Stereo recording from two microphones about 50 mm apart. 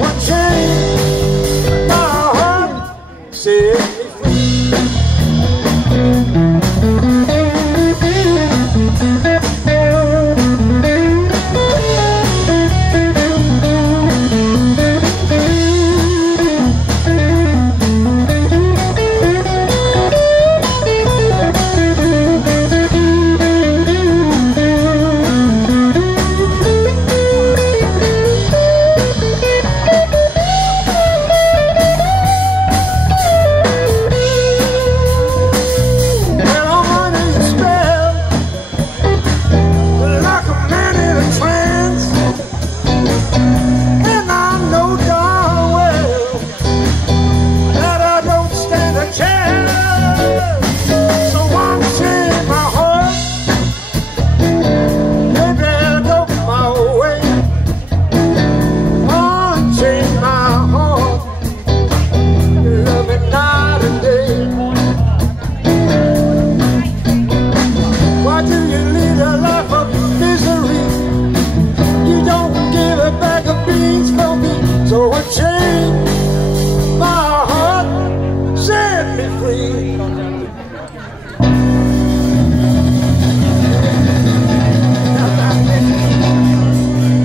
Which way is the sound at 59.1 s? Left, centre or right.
Right.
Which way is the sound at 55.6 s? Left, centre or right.
Right.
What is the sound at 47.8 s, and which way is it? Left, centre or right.
Music, right.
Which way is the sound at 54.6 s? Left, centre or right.
Centre.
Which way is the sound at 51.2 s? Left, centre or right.
Right.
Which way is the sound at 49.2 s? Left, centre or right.
Right.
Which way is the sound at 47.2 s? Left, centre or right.
Centre.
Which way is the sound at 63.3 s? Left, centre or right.
Right.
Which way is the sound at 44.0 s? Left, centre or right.
Right.